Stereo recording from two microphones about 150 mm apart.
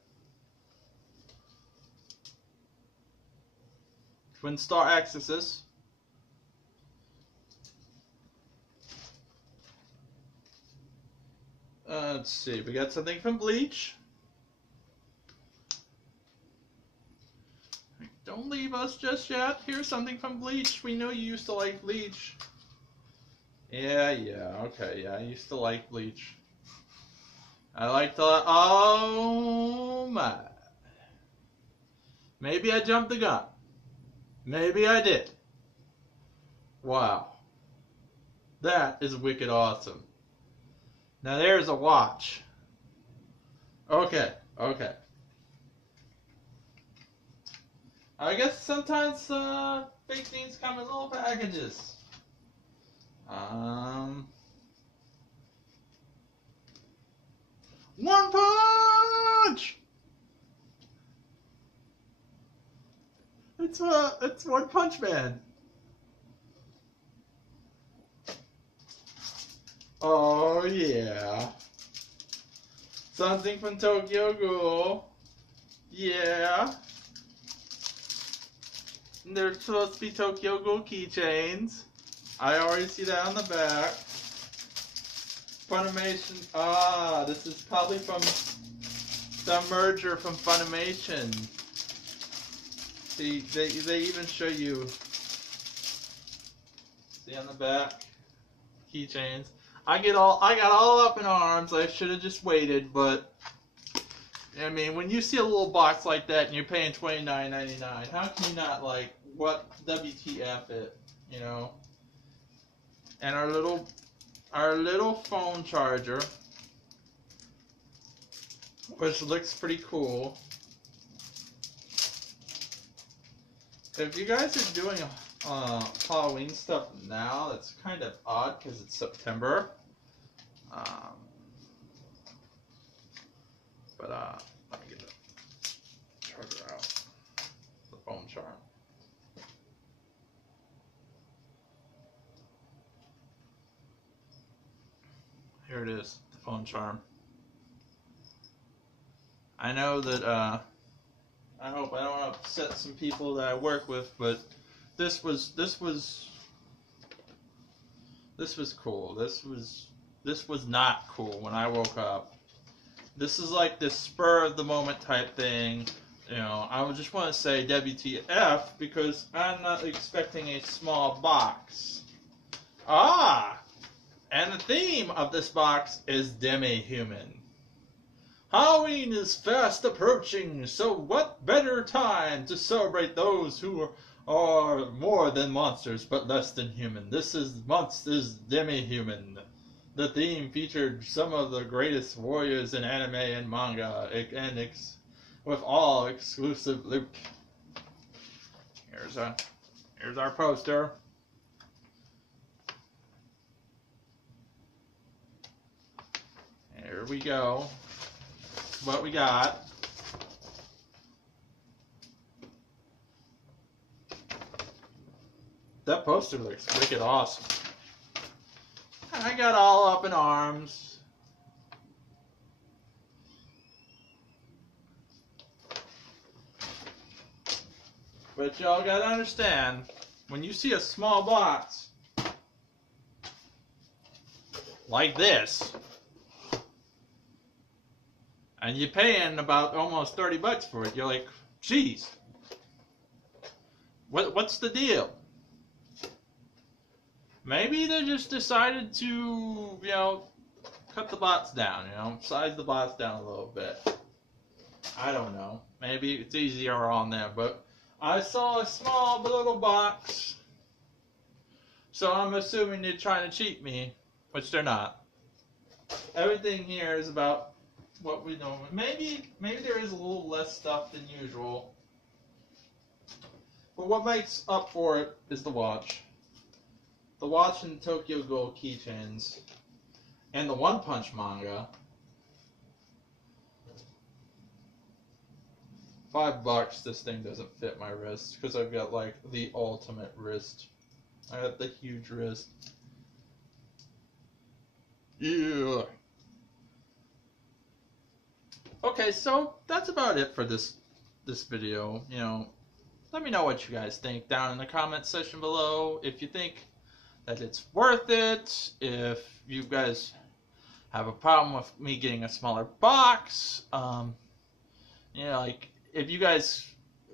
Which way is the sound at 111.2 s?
20° left (ahead or behind).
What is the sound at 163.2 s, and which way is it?
Speech, 10° left (ahead or behind).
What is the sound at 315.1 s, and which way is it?
Speech, 15° left (ahead or behind).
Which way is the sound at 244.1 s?
Centre (ahead or behind).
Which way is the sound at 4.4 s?
10° left (ahead or behind).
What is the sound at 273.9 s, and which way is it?
A man's voice, 20° left (ahead or behind).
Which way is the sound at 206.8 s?
Centre (ahead or behind).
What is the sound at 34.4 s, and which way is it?
A man's voice, 15° right (ahead or behind).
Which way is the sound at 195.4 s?
5° left (ahead or behind).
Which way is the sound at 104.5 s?
5° left (ahead or behind).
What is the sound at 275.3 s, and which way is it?
Speech, 10° left (ahead or behind).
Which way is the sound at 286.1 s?
10° left (ahead or behind).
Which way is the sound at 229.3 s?
10° left (ahead or behind).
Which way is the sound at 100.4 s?
30° left (ahead or behind).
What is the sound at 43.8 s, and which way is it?
Speech, centre (ahead or behind).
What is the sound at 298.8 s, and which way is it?
Speech, 15° left (ahead or behind).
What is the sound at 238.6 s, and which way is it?
Speech, centre (ahead or behind).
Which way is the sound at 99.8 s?
20° left (ahead or behind).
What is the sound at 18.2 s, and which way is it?
Speech, 5° left (ahead or behind).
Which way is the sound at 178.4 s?
5° left (ahead or behind).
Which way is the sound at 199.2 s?
Centre (ahead or behind).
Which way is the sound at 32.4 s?
5° right (ahead or behind).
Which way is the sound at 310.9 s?
10° left (ahead or behind).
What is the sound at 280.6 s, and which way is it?
A man's voice, 20° left (ahead or behind).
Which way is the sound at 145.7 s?
10° right (ahead or behind).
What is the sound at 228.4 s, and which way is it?
Speech, 25° left (ahead or behind).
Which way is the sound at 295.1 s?
Centre (ahead or behind).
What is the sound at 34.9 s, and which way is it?
Mantra, 5° right (ahead or behind).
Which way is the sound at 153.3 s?
15° left (ahead or behind).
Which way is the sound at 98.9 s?
5° right (ahead or behind).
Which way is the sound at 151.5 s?
20° left (ahead or behind).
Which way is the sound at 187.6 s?
5° left (ahead or behind).